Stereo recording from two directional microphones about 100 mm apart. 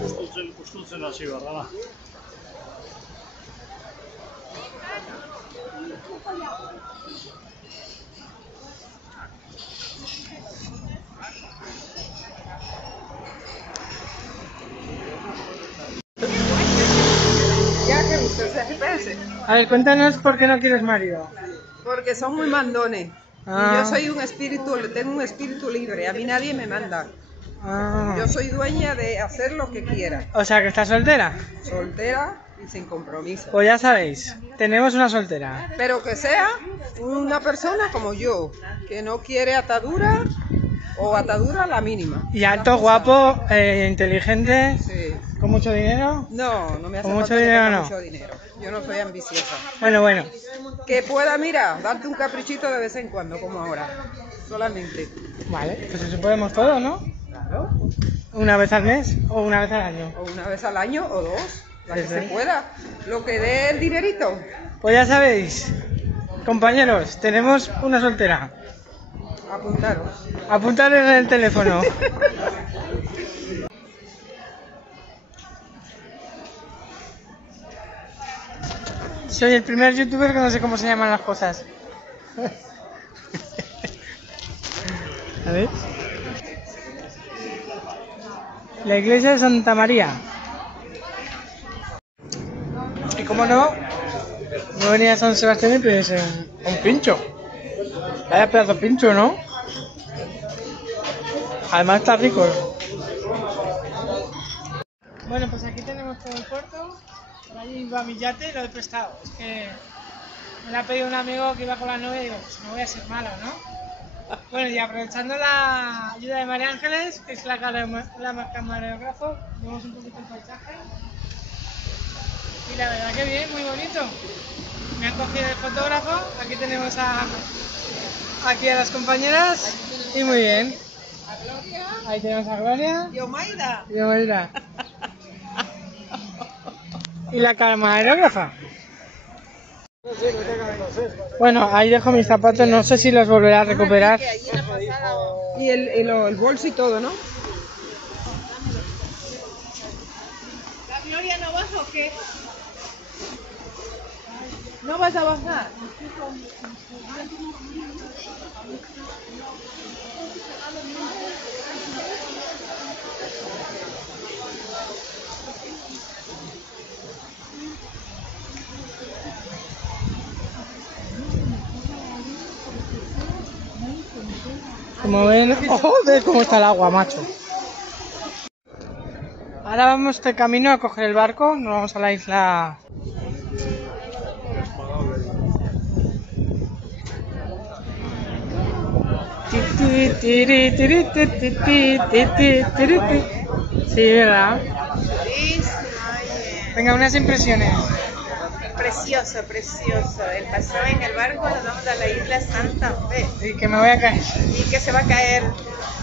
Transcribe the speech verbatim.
Uçtu sen şey var ana. Ya que gusto, a ver, cuéntanos por qué no quieres marido. Porque son muy mandones. Ah. Y yo soy un espíritu, tengo un espíritu libre, a mí nadie me manda. Ah. Yo soy dueña de hacer lo que quiera. O sea, que estás soltera. Soltera y sin compromiso. Pues ya sabéis, tenemos una soltera. Pero que sea una persona como yo, que no quiere atadura o atadura la mínima. Y alto, guapo, eh, inteligente. Sí. ¿Con mucho dinero? No, no me hace falta que tenga mucho dinero. Yo no soy ambiciosa. Bueno, bueno. Que pueda, mira, darte un caprichito de vez en cuando, como ahora. Solamente. Vale, pues eso podemos todo, ¿no? Claro. ¿Una vez al mes o una vez al año? O una vez al año o dos, la que se pueda. Lo que dé el dinerito. Pues ya sabéis, compañeros, tenemos una soltera. Apuntaros. Apuntar en el teléfono. Soy el primer youtuber que no sé cómo se llaman las cosas. A ver. La iglesia de Santa María. Y como no, no venía a San Sebastián y pides un pincho. Vaya pedazo de pincho, ¿no? Además está rico. Bueno, pues aquí tenemos todo el puerto. Por allí va mi yate y lo he prestado. Es que me lo ha pedido un amigo que iba con la novia y digo, pues no voy a ser malo, ¿no? Bueno, y aprovechando la ayuda de María Ángeles, que es la, la camarógrafo, vemos un poquito el paisaje. Y la verdad que bien, muy bonito. Me han cogido el fotógrafo, aquí tenemos a, aquí a las compañeras y muy bien. Ahí tenemos a Gloria. Y Omaida. Y Omaida. Y la camarógrafa. Bueno, ahí dejo mis zapatos, no sé si los volveré a recuperar. Y el, el, el bolso y todo, ¿no? ¿La Gloria no baja o qué? ¿No vas a bajar? Como ven, ¡oh, de cómo está el agua, macho! Ahora vamos de camino a coger el barco, nos vamos a la isla. Sí, ¿verdad? Venga, unas impresiones. Precioso, precioso. El paseo en el barco, nos vamos a la isla Santa Fe. Y que me voy a caer. Y que se va a caer.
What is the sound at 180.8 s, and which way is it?
Speech, centre (ahead or behind).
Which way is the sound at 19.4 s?
45° right (ahead or behind).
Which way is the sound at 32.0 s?
10° left (ahead or behind).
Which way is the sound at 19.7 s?
25° right (ahead or behind).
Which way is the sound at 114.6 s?
15° right (ahead or behind).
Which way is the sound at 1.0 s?
5° left (ahead or behind).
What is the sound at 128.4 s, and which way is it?
Speech, 30° right (ahead or behind).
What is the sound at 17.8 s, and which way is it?
Music, 5° right (ahead or behind).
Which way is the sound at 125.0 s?
15° right (ahead or behind).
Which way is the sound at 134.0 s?
50° right (ahead or behind).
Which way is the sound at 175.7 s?
30° right (ahead or behind).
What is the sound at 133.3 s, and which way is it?
A woman's voice, 30° right (ahead or behind).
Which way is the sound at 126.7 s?
10° left (ahead or behind).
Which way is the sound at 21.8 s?
Centre (ahead or behind).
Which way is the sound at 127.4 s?
30° left (ahead or behind).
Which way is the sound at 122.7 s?
10° right (ahead or behind).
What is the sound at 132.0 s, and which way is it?
Speech, 35° right (ahead or behind).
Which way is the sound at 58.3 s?
5° left (ahead or behind).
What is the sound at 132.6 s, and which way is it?
Speech, 50° right (ahead or behind).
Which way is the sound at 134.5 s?
Centre (ahead or behind).